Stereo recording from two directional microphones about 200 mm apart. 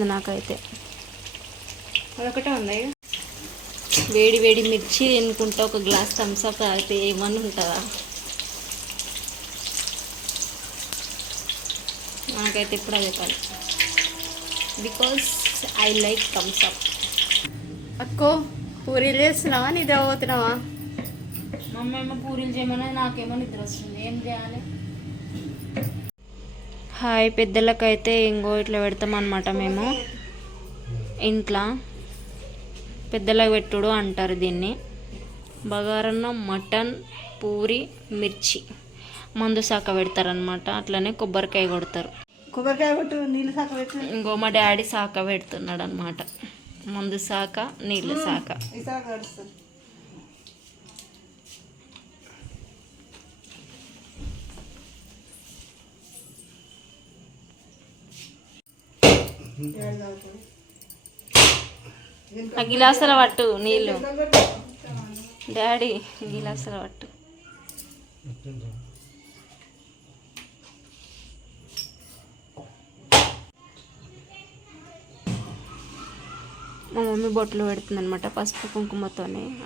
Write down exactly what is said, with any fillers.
నాకైతే అదొకటే ఉంది. వేడి వేడి మిర్చి తినుకుంటా ఒక గ్లాస్ థమ్స్ అప్ తాగితే ఏమన్నా ఉంటుందా? నాకైతే ఇప్పుడు అదే పని, because I like Thums up. అక్కో పూరీలు చేస్తున్నావా, నిద్ర పోతున్నావా? మమ్మీ ఏమో పూరీలు చేయమని, నాకేమో నిద్ర వస్తుంది. ఏం చేయాలి? హాయ్, పెద్దలకైతే ఇంకో ఇట్లా పెడతాం అన్నమాట మేము ఇంట్లో. పెద్దలకు పెట్టుడు అంటారు దీన్ని. బగారన్నం, మటన్, పూరి, మిర్చి, మందు శాఖ పెడతారనమాట. అట్లనే కొబ్బరికాయ కొడతారు. కొబ్బరికాయ కొట్టు, నీళ్ళు శాఖ పెట్టు. ఇంకో మా డాడీ శాఖ పెడుతున్నాడు అనమాట. మందు శాఖ, నీళ్ళ శాఖ. ఆ గిలాసుల పట్టు నీళ్ళు డాడీ, గిలాసుల పట్టు. మా మమ్మీ బొట్లు పెడుతుంది అనమాట పసుపు కుంకుమతోనే.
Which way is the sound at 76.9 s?
10° right (ahead or behind).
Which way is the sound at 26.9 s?
10° left (ahead or behind).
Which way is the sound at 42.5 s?
10° left (ahead or behind).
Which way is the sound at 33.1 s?
5° left (ahead or behind).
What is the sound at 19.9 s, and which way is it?
Music, 20° left (ahead or behind).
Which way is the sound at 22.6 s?
10° left (ahead or behind).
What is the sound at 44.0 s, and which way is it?
A woman's voice, 5° right (ahead or behind).